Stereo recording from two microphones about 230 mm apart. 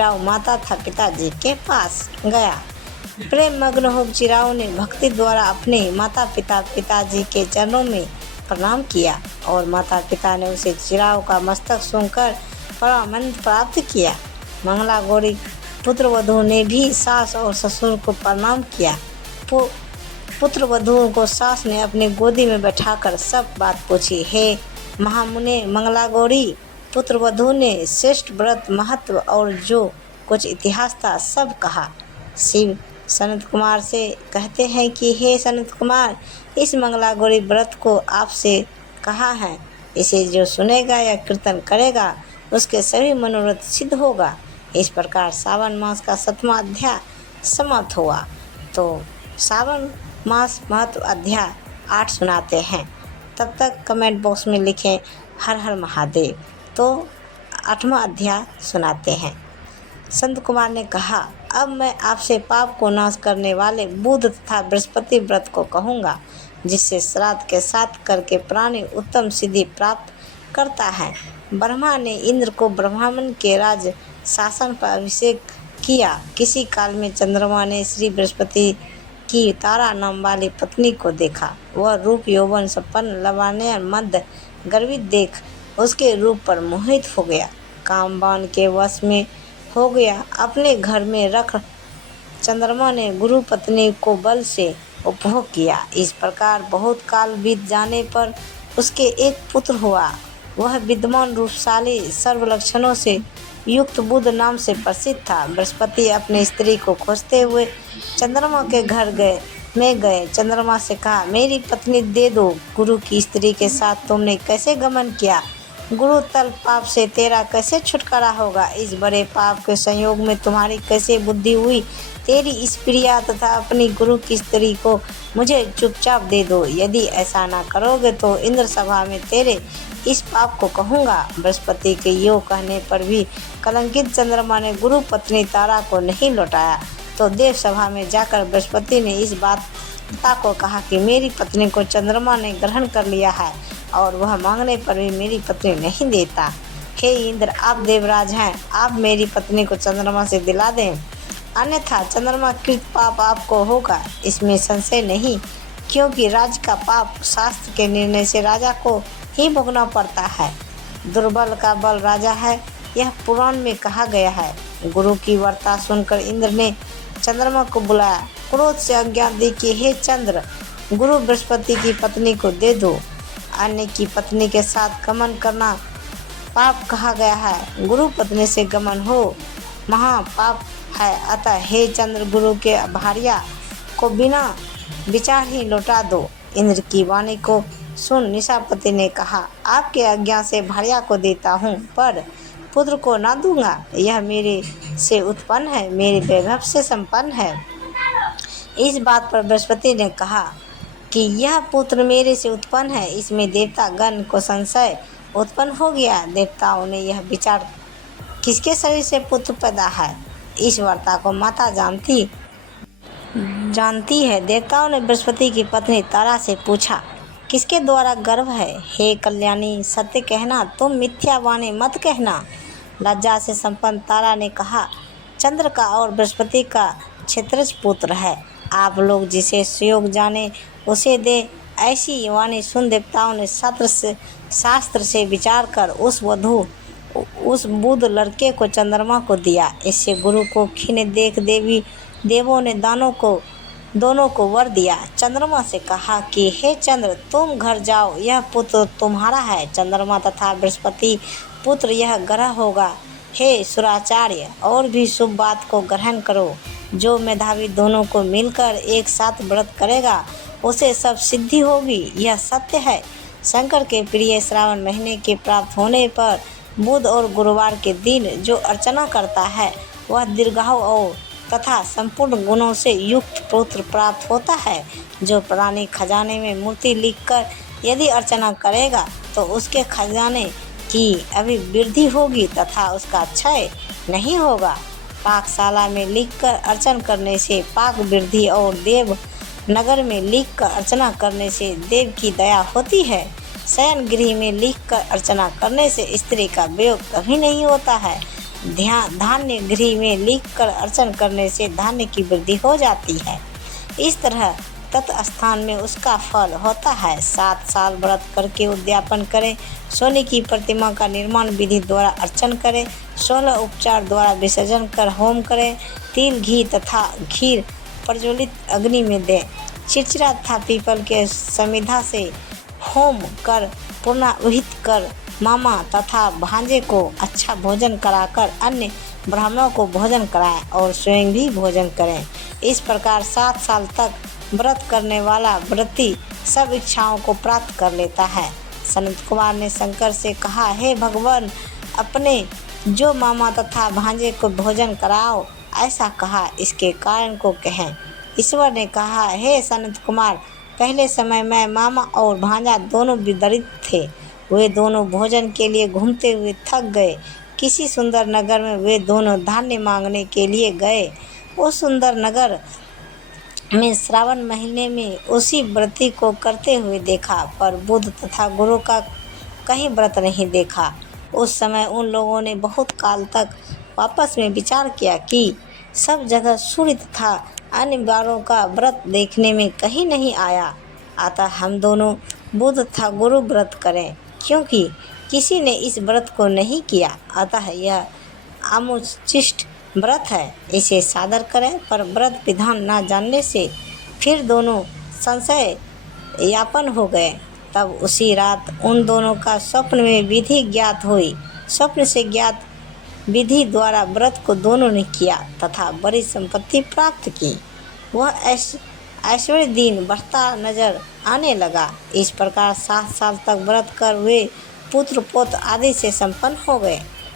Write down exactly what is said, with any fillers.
चिराव माता था पिताजी के पास गया। प्रेम मग्न हो चिराव ने भक्ति द्वारा अपने माता पिता पिताजी के चरणों में प्रणाम किया और माता पिता ने उसे चिराव का मस्तक सूंघकर परमानंद प्राप्त किया। मंगला गौरी पुत्र वधू ने भी सास और ससुर को प्रणाम किया। पु, पुत्र वधू को सास ने अपनी गोदी में बैठाकर सब बात पूछी। हे महामुने मंगला गौरी, पुत्र वधू ने श्रेष्ठ व्रत महत्व और जो कुछ इतिहास था सब कहा। शिव सनत कुमार से कहते हैं कि हे सनत कुमार, इस मंगला गौरी व्रत को आपसे कहा है, इसे जो सुनेगा या कीर्तन करेगा उसके सभी मनोरथ सिद्ध होगा। इस प्रकार सावन मास का सातवां अध्याय समाप्त हुआ। तो सावन मास महत्व अध्याय आठ सुनाते हैं। तब तक कमेंट बॉक्स में लिखें हर हर महादेव। तो आठवां अध्याय सुनाते हैं। संत कुमार ने कहा, अब मैं आपसे पाप को नाश करने वाले बुध तथा बृहस्पति व्रत को कहूँगा, जिससे श्राद्ध के साथ करके प्राणी उत्तम सिद्धि प्राप्त करता है। ब्रह्मा ने इंद्र को ब्रह्मांड के राज शासन पर अभिषेक किया। किसी काल में चंद्रमा ने श्री बृहस्पति की तारा नाम वाली पत्नी को देखा। वह रूप यौवन संपन्न लवण्य मध्य गर्वित देख उसके रूप पर मोहित हो गया। कामबान के वश में हो गया। अपने घर में रख चंद्रमा ने गुरु पत्नी को बल से उपभोग किया। इस प्रकार बहुत काल बीत जाने पर उसके एक पुत्र हुआ। वह विद्वान रूपशाली सर्व लक्षणों से युक्त बुध नाम से प्रसिद्ध था। बृहस्पति अपनी स्त्री को खोजते हुए चंद्रमा के घर गए में गए। चंद्रमा से कहा, मेरी पत्नी दे दो। गुरु की स्त्री के साथ तुमने कैसे गमन किया? गुरु तल पाप से तेरा कैसे छुटकारा होगा? इस बड़े पाप के संयोग में तुम्हारी कैसे बुद्धि हुई? तेरी इस प्रिया तथा अपनी गुरु की स्त्री को मुझे चुपचाप दे दो। यदि ऐसा ना करोगे तो इंद्र सभा में तेरे इस पाप को कहूँगा। बृहस्पति के यो कहने पर भी कलंकित चंद्रमा ने गुरु पत्नी तारा को नहीं लौटाया। तो देव सभा में जाकर बृहस्पति ने इस बात को कहा कि मेरी पत्नी को चंद्रमा ने ग्रहण कर लिया है और वह मांगने पर भी मेरी पत्नी नहीं देता। हे इंद्र, आप देवराज हैं, आप मेरी पत्नी को चंद्रमा से दिला दें, अन्यथा चंद्रमा कृत पाप आपको होगा। इसमें संशय नहीं, क्योंकि राज का पाप शास्त्र के निर्णय से राजा को ही भोगना पड़ता है। दुर्बल का बल राजा है, यह पुराण में कहा गया है। गुरु की वार्ता सुनकर इंद्र ने चंद्रमा को बुलाया। क्रोध से आज्ञा दी कि हे चंद्र, गुरु बृहस्पति की पत्नी को दे दो। अन्य की पत्नी के साथ गमन करना पाप कहा गया है। गुरु पत्नी से गमन हो महापाप है। अतः हे चंद्र, गुरु के भार्या को बिना विचार ही लौटा दो। इंद्र की वाणी को सुन निशापति ने कहा, आपके आज्ञा से भार्या को देता हूँ, पर पुत्र को ना दूंगा। यह मेरे से उत्पन्न है, मेरे वैभव से संपन्न है। इस बात पर बृहस्पति ने कहा कि यह पुत्र मेरे से उत्पन्न है। इसमें देवता गण को संशय उत्पन्न हो गया। देवताओं ने यह विचार, किसके शरीर से पुत्र पैदा है? इस वार्ता को माता जानती जानती है। देवताओं ने बृहस्पति की पत्नी तारा से पूछा, किसके द्वारा गर्भ है? हे कल्याणी, सत्य कहना, तुम मिथ्या वाणी मत कहना। लज्जा से संपन्न तारा ने कहा, चंद्र का और बृहस्पति का क्षत्रज पुत्र है। आप लोग जिसे सुयोग जाने उसे दे। ऐसी वाणी सुन देवताओं ने शास्त्र से शास्त्र से विचार कर उस वधु उस बुध लड़के को चंद्रमा को दिया। इससे गुरु को खीन देख देवी देवों ने दानों को दोनों को वर दिया। चंद्रमा से कहा कि हे चंद्र, तुम घर जाओ, यह पुत्र तुम्हारा है। चंद्रमा तथा बृहस्पति पुत्र यह ग्रह होगा। हे सुराचार्य, और भी शुभ बात को ग्रहण करो। जो मेधावी दोनों को मिलकर एक साथ व्रत करेगा उसे सब सिद्धि होगी, यह सत्य है। शंकर के प्रिय श्रावण महीने के प्राप्त होने पर बुध और गुरुवार के दिन जो अर्चना करता है वह दीर्घायु और तथा संपूर्ण गुणों से युक्त पुत्र प्राप्त होता है। जो प्राणी खजाने में मूर्ति लिखकर यदि अर्चना करेगा तो उसके खजाने की अभिवृद्धि होगी तथा उसका क्षय नहीं होगा। पाकशाला में लिखकर अर्चन करने से पाक वृद्धि और देव नगर में लिखकर अर्चना करने से देव की दया होती है। शयन गृह में लिखकर अर्चना करने से स्त्री का वियोग कभी नहीं होता है। ध्यान धान्य गृह में लिखकर अर्चन करने से धान्य की वृद्धि हो जाती है। इस तरह तत्स्थान में उसका फल होता है। सात साल व्रत करके उद्यापन करें। सोने की प्रतिमा का निर्माण विधि द्वारा अर्चन करें। सोलह उपचार द्वारा विसर्जन कर होम करें। तिल घी तथा खीर प्रज्वलित अग्नि में दें। चिरचिरा तथा पीपल के समिधा से होम कर पुनर्वहित कर मामा तथा भांजे को अच्छा भोजन कराकर अन्य ब्राह्मणों को भोजन कराएं और स्वयं भी भोजन करें। इस प्रकार सात साल तक व्रत करने वाला व्रती सब इच्छाओं को प्राप्त कर लेता है। सनत कुमार ने शंकर से कहा, हे भगवान, अपने जो मामा तथा भांजे को भोजन कराओ, ऐसा कहा, इसके कारण को कहें। ईश्वर ने कहा, हे सनत कुमार, पहले समय में मामा और भांजा दोनों विदरित थे। वे दोनों भोजन के लिए घूमते हुए थक गए। किसी सुंदर नगर में वे दोनों धान्य मांगने के लिए गए। उस सुंदर नगर में श्रावण महीने में उसी व्रती को करते हुए देखा, पर बुध तथा गुरु का कहीं व्रत नहीं देखा। उस समय उन लोगों ने बहुत काल तक आपस में विचार किया कि सब जगह सूर्य तथा अन्य वारों का व्रत देखने में कहीं नहीं आया। अतः हम दोनों बुध तथा गुरु व्रत करें, क्योंकि किसी ने इस व्रत को नहीं किया। अतः यह अमुचिष्ट व्रत है, इसे सादर करें। पर व्रत विधान न जानने से फिर दोनों संशय यापन हो गए। तब उसी रात उन दोनों का स्वप्न में विधि ज्ञात हुई। स्वप्न से ज्ञात विधि द्वारा व्रत को दोनों ने किया तथा बड़ी संपत्ति प्राप्त की। वह ऐश्वर्य दिन बढ़ता नजर आने लगा। इस प्रकार सात साल तक व्रत कर वे पुत्र पोत्र आदि से संपन्न हो गए।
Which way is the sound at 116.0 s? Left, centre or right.
Left.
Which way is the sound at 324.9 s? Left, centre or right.
Left.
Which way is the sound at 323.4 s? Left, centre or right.
Left.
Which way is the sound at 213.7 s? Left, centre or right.
Left.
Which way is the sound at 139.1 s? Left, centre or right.
Left.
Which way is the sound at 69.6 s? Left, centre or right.
Left.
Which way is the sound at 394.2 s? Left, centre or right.
Left.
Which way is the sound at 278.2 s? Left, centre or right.
Left.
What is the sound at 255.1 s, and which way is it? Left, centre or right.
Speech, left.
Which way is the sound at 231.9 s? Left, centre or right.
Left.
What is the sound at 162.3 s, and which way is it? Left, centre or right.
Speech, left.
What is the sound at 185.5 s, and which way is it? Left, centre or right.
A woman's voice, left.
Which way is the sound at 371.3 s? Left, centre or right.
Left.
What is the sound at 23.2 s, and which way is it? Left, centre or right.
A man's voice, left.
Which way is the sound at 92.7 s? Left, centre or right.
Left.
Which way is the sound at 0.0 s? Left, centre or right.
Left.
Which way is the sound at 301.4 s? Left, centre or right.
Left.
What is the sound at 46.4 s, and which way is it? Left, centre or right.
A woman's voice, left.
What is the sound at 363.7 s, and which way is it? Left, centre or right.
Speech, left.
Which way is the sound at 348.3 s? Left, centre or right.
Left.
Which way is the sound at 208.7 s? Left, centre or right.
Left.